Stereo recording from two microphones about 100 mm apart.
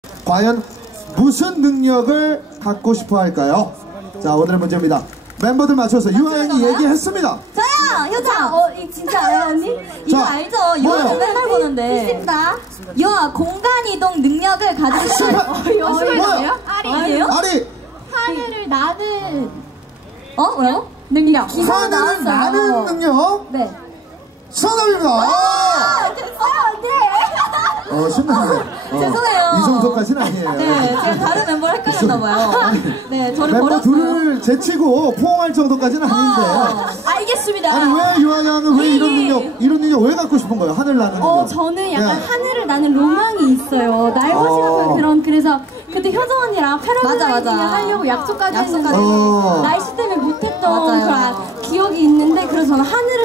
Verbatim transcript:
과연 무슨 능력을 갖고 싶어 할까요? 자, 오늘의 문제입니다. 멤버들 맞춰서 유아연이 얘기했습니다. 저요! 효정! 어, 이 진짜요, 언니? 이거 알죠? 유아는 맨날 보는데. 있습니다. 유아, 공간이동 능력을 가지고 싶어요. 어, 뭐예요? 아리예요? 아리! 하늘을 나는. 어? 뭐요? 능력. 하늘을 나는 능력? 네. 정답입니다! 아, 됐어요, 네! 어, 신나네. 어, 죄송해요. 이 정도까지는 아니에요. 네, 제가 다른 멤버를 헷갈렸나봐요. 네, 저를 멤버 버렸어요. 둘을 제치고 포옹할 정도까지는 아닌데. 어, 알겠습니다. 아니, 왜 유아양은 왜 이런 능력, 이런 능력 왜 갖고 싶은 거예요? 하늘 나는 능력. 어, 저는 약간 네. 하늘을 나는 로망이 있어요. 날고 싶은 그런, 그래서 그때 효정 언니랑 패러글라이딩을 하려고 약속까지 했는데 어. 날씨 때문에 못했던 그런 기억이 있는데, 그래서 저는 하늘을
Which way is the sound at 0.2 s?
30° right (ahead or behind).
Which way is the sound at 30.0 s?
90° right.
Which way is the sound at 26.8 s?
30° right (ahead or behind).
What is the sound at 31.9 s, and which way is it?
A woman's voice, 85° right.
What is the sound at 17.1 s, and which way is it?
Speech, 90° right.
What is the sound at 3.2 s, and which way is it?
Speech, 90° right.